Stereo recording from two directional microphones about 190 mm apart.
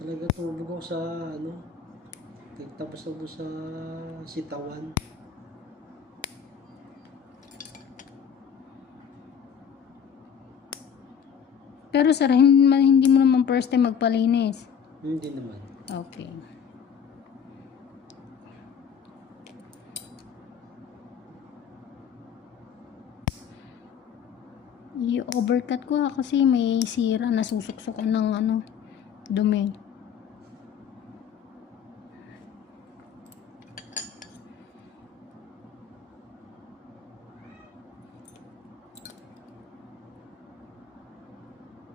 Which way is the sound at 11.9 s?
60° left (ahead or behind).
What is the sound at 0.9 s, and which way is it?
Speech, 55° right (ahead or behind).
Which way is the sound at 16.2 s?
70° left (ahead or behind).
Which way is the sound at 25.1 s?
70° left (ahead or behind).